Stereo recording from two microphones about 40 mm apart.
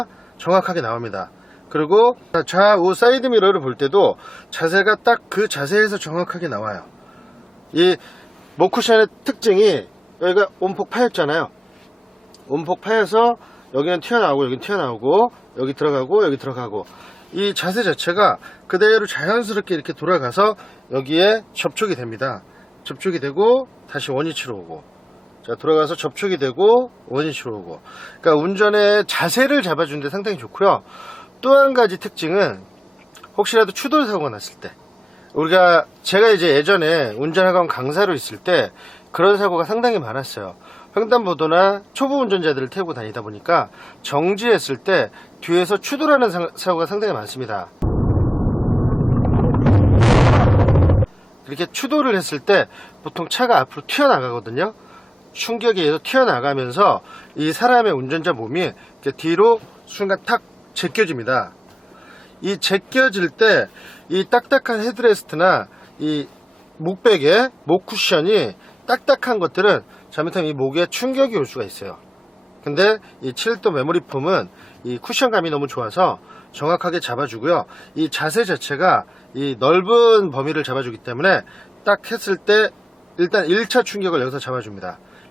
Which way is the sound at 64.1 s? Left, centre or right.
Centre.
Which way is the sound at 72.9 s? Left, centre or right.
Centre.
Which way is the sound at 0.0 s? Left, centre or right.
Left.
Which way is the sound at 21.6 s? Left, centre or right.
Centre.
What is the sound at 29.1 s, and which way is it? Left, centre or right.
Speech, centre.